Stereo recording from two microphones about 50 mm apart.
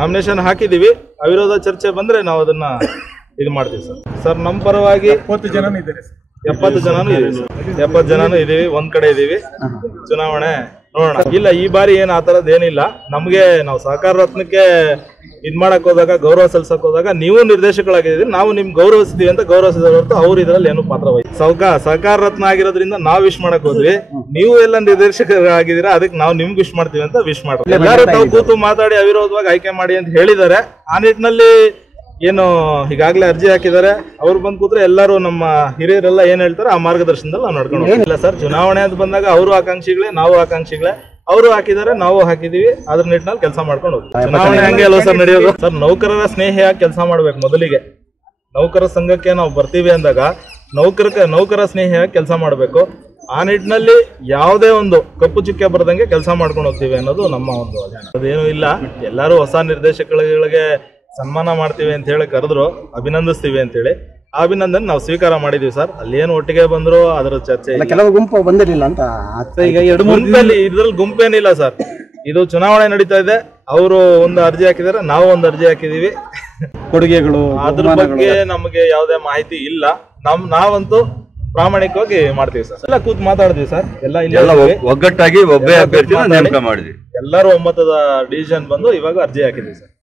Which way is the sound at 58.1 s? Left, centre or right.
Centre.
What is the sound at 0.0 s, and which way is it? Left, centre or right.
A man's voice, centre.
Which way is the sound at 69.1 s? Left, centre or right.
Right.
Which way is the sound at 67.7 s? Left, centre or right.
Centre.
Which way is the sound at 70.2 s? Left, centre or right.
Centre.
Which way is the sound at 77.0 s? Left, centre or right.
Centre.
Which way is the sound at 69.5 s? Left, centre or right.
Right.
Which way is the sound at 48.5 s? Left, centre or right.
Centre.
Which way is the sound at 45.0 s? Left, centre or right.
Centre.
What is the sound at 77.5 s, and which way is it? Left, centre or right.
A man's voice, centre.